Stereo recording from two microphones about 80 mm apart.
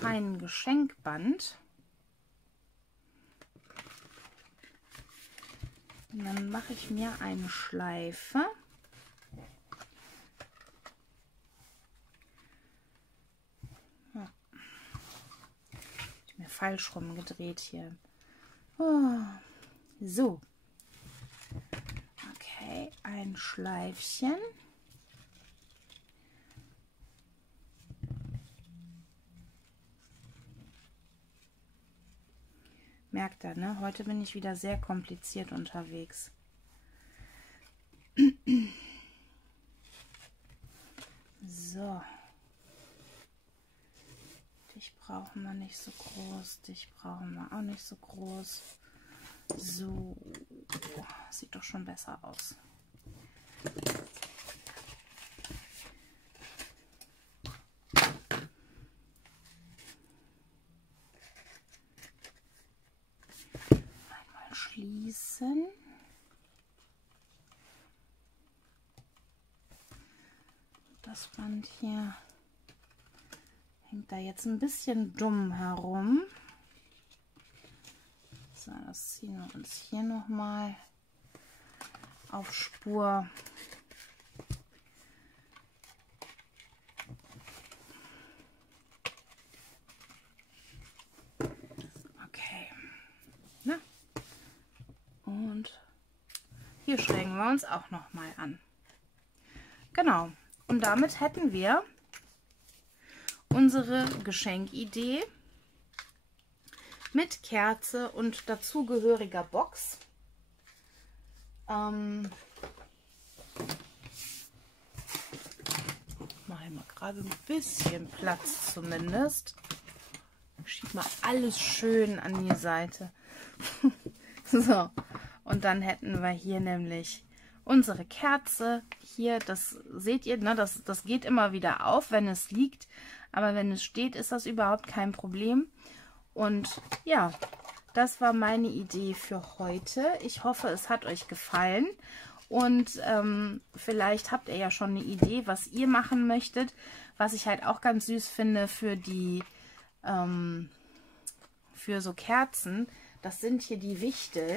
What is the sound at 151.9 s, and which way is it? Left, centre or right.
Speech, centre.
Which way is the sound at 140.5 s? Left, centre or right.
Left.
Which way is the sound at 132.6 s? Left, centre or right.
Centre.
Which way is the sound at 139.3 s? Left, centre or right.
Left.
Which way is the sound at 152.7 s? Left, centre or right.
Centre.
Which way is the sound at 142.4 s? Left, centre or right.
Left.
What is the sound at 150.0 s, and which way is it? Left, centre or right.
Speech, left.